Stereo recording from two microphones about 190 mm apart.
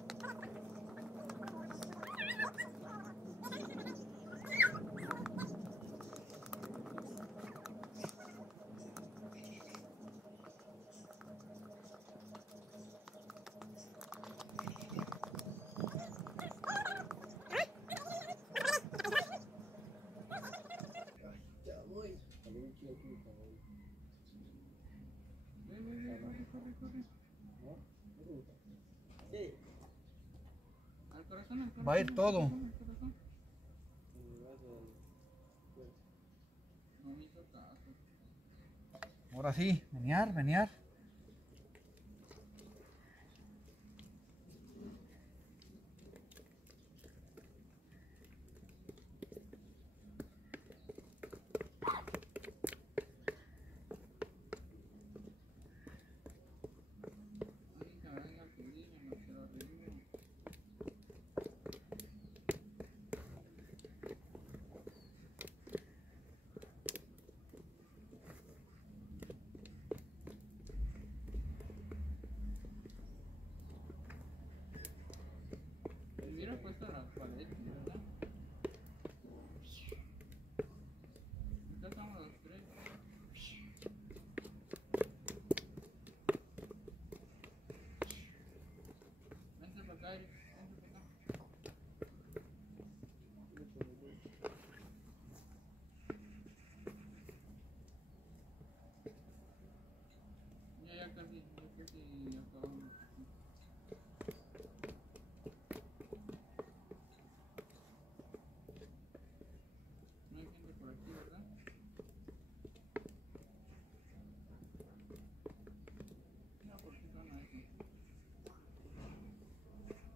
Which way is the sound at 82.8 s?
5° right (ahead or behind).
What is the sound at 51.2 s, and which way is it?
Patter, 10° right (ahead or behind).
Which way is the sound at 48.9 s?
5° right (ahead or behind).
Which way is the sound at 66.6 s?
10° right (ahead or behind).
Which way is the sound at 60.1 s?
5° right (ahead or behind).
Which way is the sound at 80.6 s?
5° right (ahead or behind).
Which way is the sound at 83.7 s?
10° right (ahead or behind).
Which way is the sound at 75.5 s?
5° right (ahead or behind).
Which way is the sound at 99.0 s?
5° right (ahead or behind).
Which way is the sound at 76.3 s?
25° right (ahead or behind).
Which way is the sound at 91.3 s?
5° right (ahead or behind).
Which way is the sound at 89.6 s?
25° right (ahead or behind).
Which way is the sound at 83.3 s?
20° right (ahead or behind).